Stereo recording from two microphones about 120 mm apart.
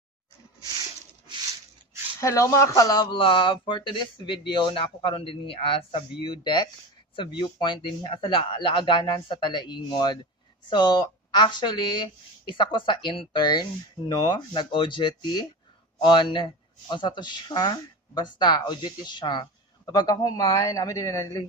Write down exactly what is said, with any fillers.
Hello mga ka-love-love! For today's video na ako karon din uh, sa view deck, sa viewpoint din uh, sa la laaganan sa Talaingod. So actually, isa ko sa intern, no? Nag-O J T on, on sa to siya, basta O J T siya. Kapag ako man, namin din na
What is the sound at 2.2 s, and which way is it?
Speech, 25° left (ahead or behind).